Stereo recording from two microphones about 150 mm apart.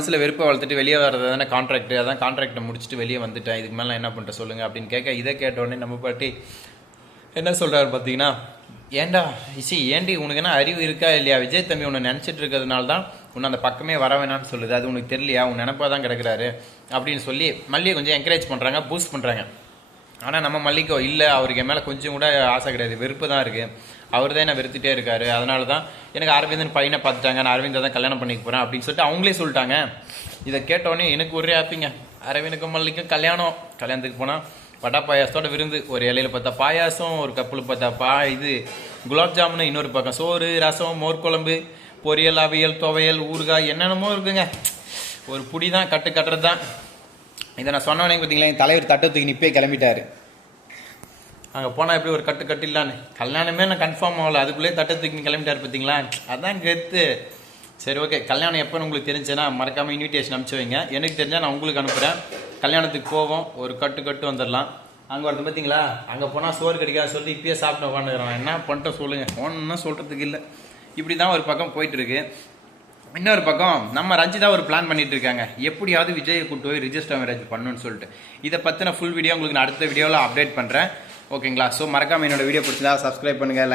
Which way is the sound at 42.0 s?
5° left (ahead or behind).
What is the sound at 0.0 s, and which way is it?
A man's voice, centre (ahead or behind).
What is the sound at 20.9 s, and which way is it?
A man's voice, 5° left (ahead or behind).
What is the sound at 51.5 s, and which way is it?
A man's voice, 10° left (ahead or behind).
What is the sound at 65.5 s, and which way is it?
A man's voice, 20° right (ahead or behind).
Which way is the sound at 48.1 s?
50° left (ahead or behind).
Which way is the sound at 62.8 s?
5° left (ahead or behind).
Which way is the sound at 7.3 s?
5° left (ahead or behind).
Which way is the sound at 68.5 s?
5° left (ahead or behind).